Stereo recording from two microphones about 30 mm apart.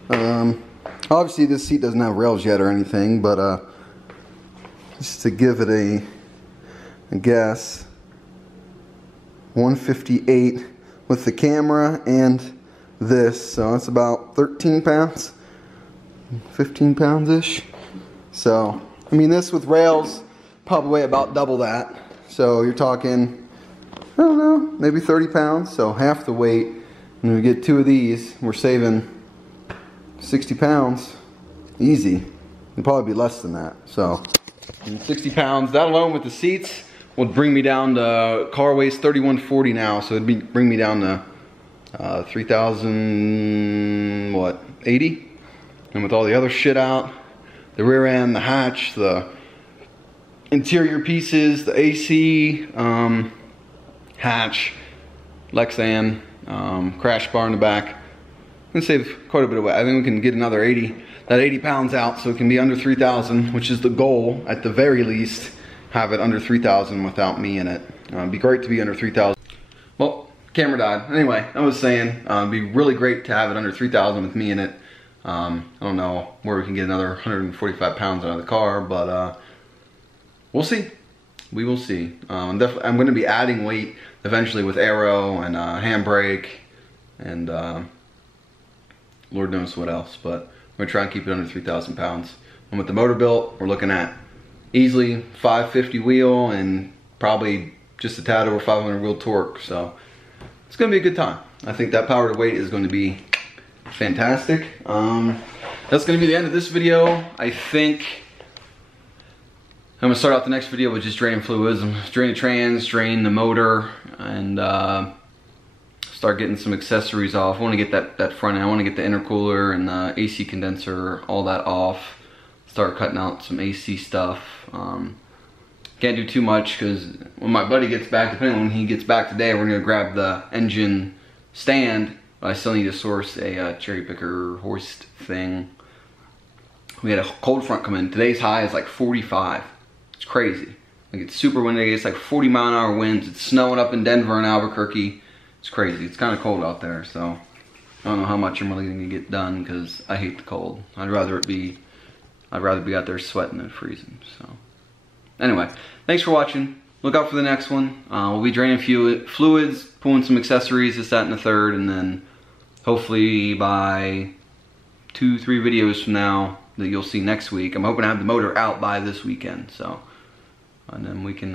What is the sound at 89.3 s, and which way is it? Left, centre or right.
Speech, centre.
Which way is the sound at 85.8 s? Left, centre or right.
Centre.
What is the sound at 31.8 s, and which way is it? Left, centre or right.
Speech, centre.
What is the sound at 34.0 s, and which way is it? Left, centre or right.
Speech, centre.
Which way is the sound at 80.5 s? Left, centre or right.
Centre.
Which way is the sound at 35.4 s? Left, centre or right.
Centre.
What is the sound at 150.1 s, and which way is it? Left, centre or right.
Speech, centre.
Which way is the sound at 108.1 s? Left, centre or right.
Centre.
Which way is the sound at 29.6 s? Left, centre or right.
Centre.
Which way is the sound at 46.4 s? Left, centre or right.
Centre.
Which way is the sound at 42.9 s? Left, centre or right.
Centre.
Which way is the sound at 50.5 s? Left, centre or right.
Centre.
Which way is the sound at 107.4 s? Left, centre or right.
Centre.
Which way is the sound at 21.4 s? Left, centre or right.
Centre.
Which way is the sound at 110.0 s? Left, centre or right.
Centre.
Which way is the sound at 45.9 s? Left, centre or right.
Centre.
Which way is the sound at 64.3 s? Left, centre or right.
Centre.